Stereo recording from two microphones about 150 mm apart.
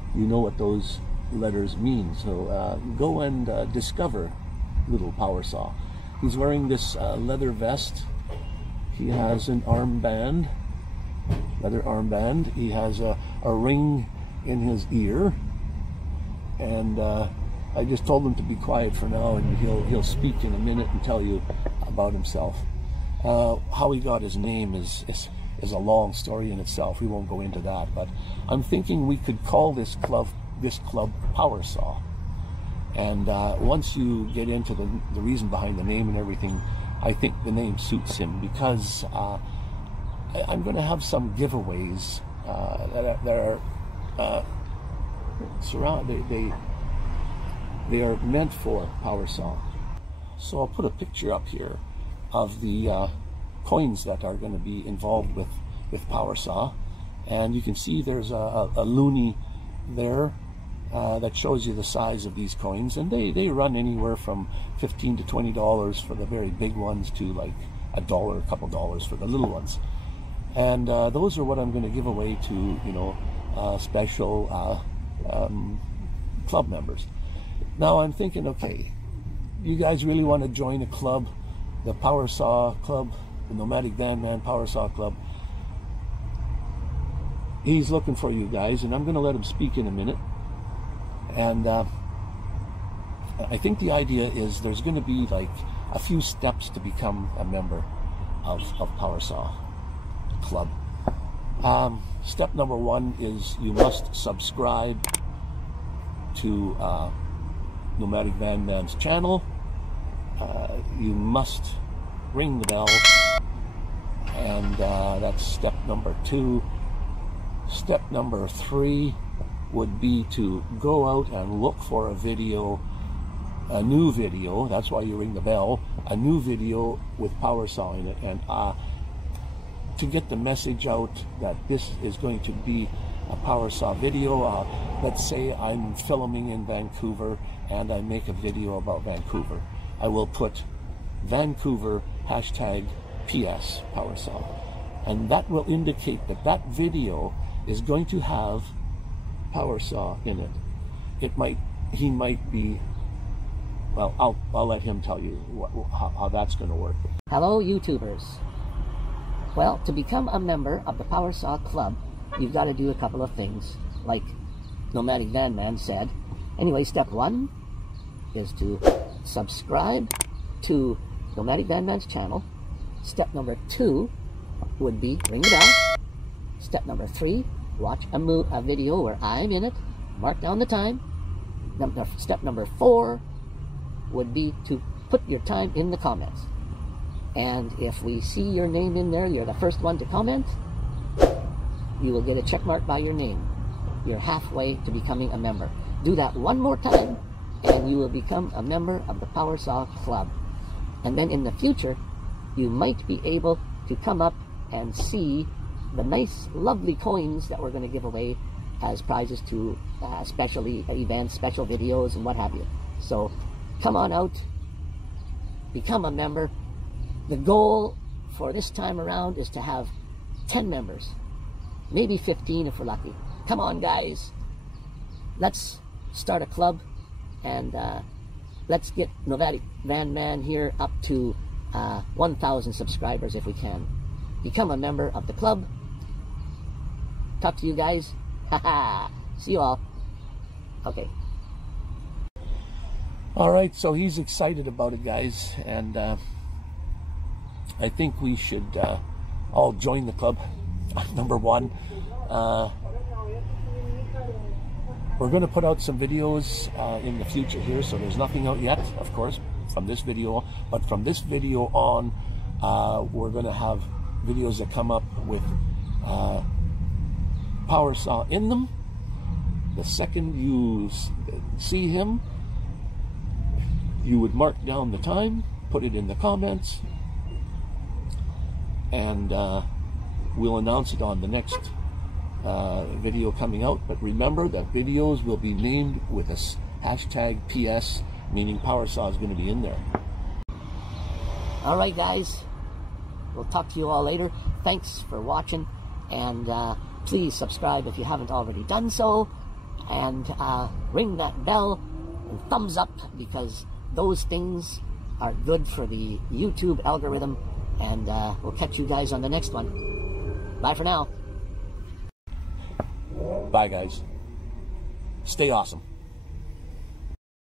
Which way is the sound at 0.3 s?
35° right (ahead or behind).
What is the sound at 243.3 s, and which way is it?
Speech, 30° right (ahead or behind).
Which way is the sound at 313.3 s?
30° right (ahead or behind).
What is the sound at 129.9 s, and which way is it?
Speech, 30° right (ahead or behind).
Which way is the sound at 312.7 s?
15° right (ahead or behind).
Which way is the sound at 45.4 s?
35° right (ahead or behind).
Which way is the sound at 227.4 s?
25° right (ahead or behind).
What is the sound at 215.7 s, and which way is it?
Speech, 30° right (ahead or behind).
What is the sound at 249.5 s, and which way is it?
Speech, 35° right (ahead or behind).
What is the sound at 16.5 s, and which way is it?
Speech, 25° right (ahead or behind).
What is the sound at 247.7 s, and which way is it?
Speech, 35° right (ahead or behind).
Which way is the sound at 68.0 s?
35° right (ahead or behind).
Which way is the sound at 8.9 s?
35° right (ahead or behind).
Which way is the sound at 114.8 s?
35° right (ahead or behind).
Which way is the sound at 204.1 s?
30° right (ahead or behind).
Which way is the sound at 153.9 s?
30° right (ahead or behind).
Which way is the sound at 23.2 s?
35° right (ahead or behind).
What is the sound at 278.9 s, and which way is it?
Speech, 35° right (ahead or behind).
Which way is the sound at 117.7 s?
35° right (ahead or behind).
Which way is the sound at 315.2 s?
30° right (ahead or behind).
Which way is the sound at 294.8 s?
30° right (ahead or behind).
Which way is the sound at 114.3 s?
35° right (ahead or behind).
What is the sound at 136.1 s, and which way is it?
Speech, 30° right (ahead or behind).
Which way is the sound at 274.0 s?
30° right (ahead or behind).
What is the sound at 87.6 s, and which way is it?
Speech, 35° right (ahead or behind).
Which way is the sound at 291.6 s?
25° right (ahead or behind).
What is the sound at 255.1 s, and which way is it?
Speech, 30° right (ahead or behind).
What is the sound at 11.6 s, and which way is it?
Speech, 35° right (ahead or behind).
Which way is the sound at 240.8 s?
25° right (ahead or behind).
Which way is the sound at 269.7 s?
35° right (ahead or behind).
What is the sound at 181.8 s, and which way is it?
Speech, 25° right (ahead or behind).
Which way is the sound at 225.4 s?
30° right (ahead or behind).